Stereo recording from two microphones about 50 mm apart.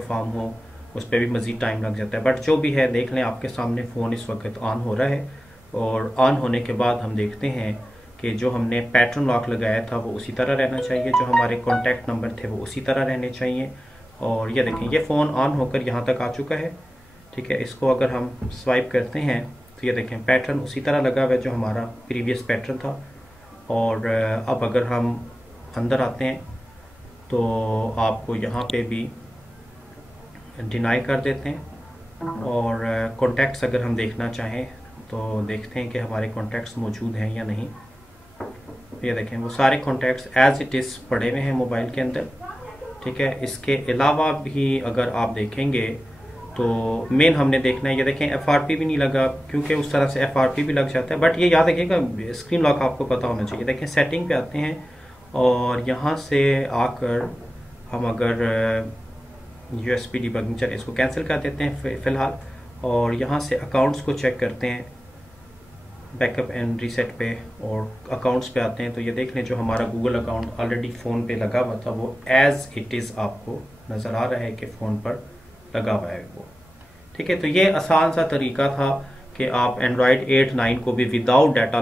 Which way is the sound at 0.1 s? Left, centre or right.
Centre.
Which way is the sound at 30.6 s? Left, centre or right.
Centre.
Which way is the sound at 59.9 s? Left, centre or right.
Centre.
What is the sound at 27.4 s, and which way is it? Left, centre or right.
Mantra, centre.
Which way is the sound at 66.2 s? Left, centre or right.
Centre.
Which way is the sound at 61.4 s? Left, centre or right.
Centre.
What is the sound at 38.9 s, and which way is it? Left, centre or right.
Speech, centre.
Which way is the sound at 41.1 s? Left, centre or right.
Centre.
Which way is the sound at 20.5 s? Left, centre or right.
Centre.